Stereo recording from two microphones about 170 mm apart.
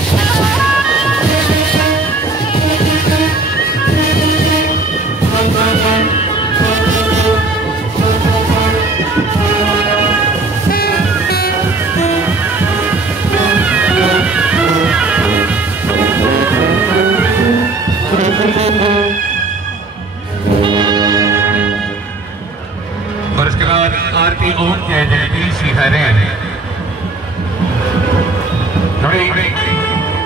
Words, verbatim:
और इसके बाद आरती ओम के जयती श्री हरे।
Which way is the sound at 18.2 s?
35° right (ahead or behind).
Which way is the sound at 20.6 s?
25° right (ahead or behind).